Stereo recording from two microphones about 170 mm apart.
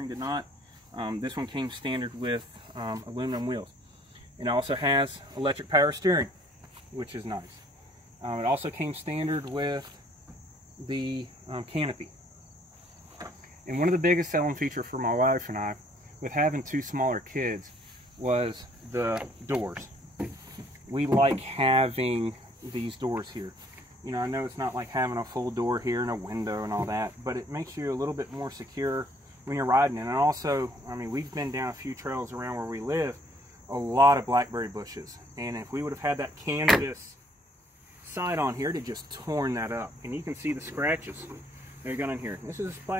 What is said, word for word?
did not. Um, this one came standard with um, aluminum wheels. It also has electric power steering, which is nice. Um, it also came standard with the um, canopy. And one of the biggest selling features for my wife and I, with having two smaller kids, was the doors. We like having these doors here. You know, I know it's not like having a full door here and a window and all that, but it makes you a little bit more secure when you're riding in. And also, I mean, we've been down a few trails around where we live, a lot of blackberry bushes. And if we would have had that canvas side on here, it had just torn that up. And you can see the scratches that are going in here. This is plastic.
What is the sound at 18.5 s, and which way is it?
Speech, 25° right (ahead or behind).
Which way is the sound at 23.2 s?
25° right (ahead or behind).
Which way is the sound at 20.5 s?
35° right (ahead or behind).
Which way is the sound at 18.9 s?
15° right (ahead or behind).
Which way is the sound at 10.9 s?
25° right (ahead or behind).